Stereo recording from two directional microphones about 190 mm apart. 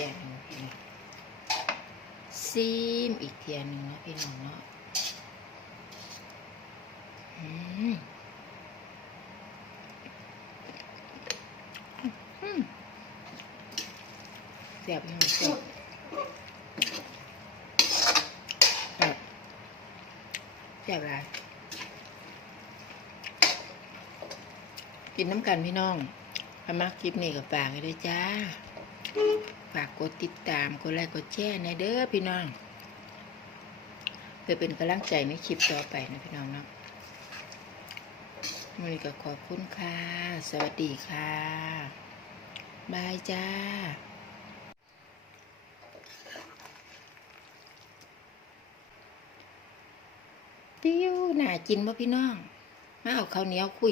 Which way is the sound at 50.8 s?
35° left (ahead or behind).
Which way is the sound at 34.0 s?
50° left (ahead or behind).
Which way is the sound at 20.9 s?
50° left (ahead or behind).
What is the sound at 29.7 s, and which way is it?
Speech, 50° left (ahead or behind).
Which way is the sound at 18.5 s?
50° left (ahead or behind).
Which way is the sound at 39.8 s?
55° left (ahead or behind).